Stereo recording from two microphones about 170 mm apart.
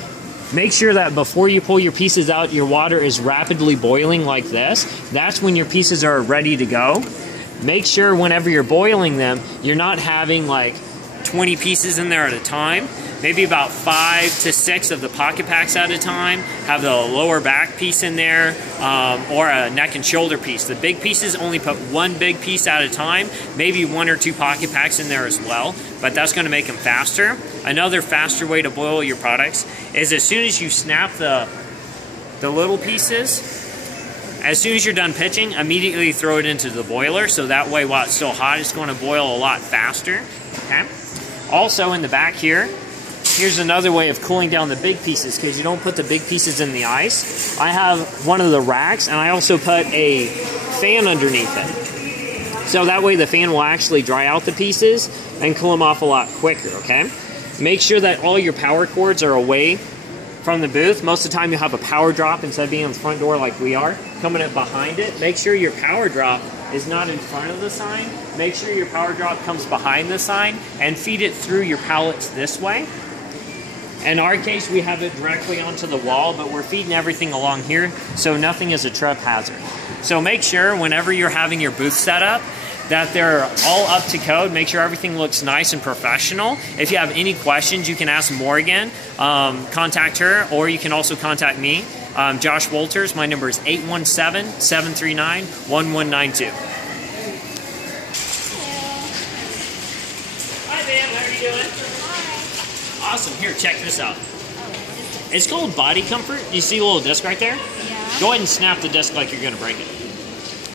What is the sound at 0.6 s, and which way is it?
Speech, 20° left (ahead or behind).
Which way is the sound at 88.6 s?
Centre (ahead or behind).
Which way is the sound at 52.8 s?
25° right (ahead or behind).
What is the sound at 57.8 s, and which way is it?
Speech, 90° right.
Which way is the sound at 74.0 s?
70° right (ahead or behind).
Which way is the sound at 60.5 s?
10° right (ahead or behind).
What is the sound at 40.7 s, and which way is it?
Speech, 15° left (ahead or behind).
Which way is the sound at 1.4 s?
35° left (ahead or behind).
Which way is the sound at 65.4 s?
70° right (ahead or behind).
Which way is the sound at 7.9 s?
25° left (ahead or behind).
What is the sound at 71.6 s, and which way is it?
Speech, 10° left (ahead or behind).